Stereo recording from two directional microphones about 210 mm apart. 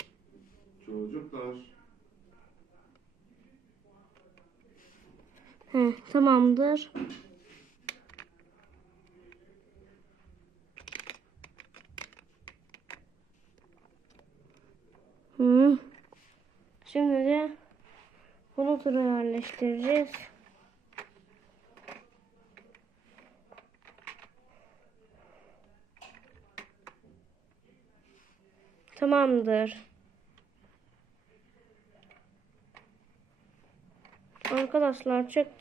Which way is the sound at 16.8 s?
5° right (ahead or behind).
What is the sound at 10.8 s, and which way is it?
Computer keyboard, 25° left (ahead or behind).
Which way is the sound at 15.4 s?
20° right (ahead or behind).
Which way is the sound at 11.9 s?
15° left (ahead or behind).